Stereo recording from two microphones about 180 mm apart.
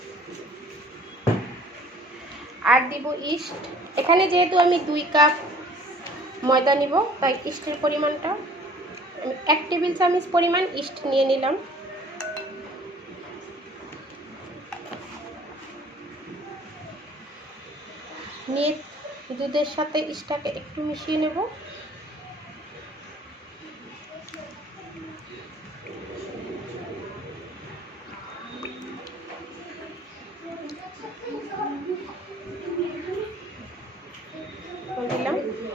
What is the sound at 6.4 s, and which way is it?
A woman's voice, 25° right (ahead or behind).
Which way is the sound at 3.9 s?
30° right (ahead or behind).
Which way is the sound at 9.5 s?
25° right (ahead or behind).